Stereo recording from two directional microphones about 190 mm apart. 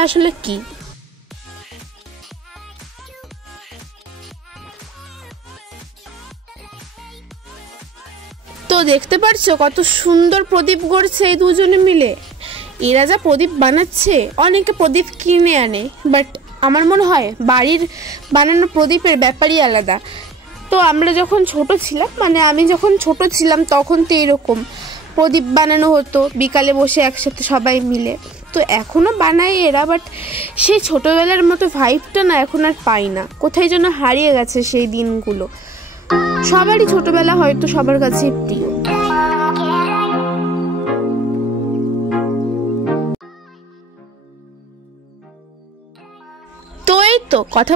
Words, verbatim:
আসলে কি? তো দেখতে পারছো কত সুন্দর প্রদীপ গড়ছে এই দুজনে মিলে। এরা যা প্রদীপ বানাচ্ছে, অনেকে প্রদীপ কিনে আনে, বাট আমার মনে হয় বাড়ির বানানো প্রদীপের ব্যাপারই আলাদা। তো আমরা যখন ছোট ছিলাম, মানে আমি যখন ছোট ছিলাম তখন তো এরকম প্রদীপ বানানো হতো বিকালে বসে একসাথে সবাই মিলে। তো এখনও বানায় এরা, বাট সেই ছোটোবেলার মতো ভাইবটা না এখন আর পাই না, কোথায় যেন হারিয়ে গেছে সেই দিনগুলো। সবারই ছোটবেলা হয়তো সবার কাছে প্রিয়। তো এই তো কথা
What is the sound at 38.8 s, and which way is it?
Music, centre (ahead or behind).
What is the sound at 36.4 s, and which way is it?
Speech, 20° right (ahead or behind).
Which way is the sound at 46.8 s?
30° right (ahead or behind).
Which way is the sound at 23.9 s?
20° right (ahead or behind).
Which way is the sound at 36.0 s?
Centre (ahead or behind).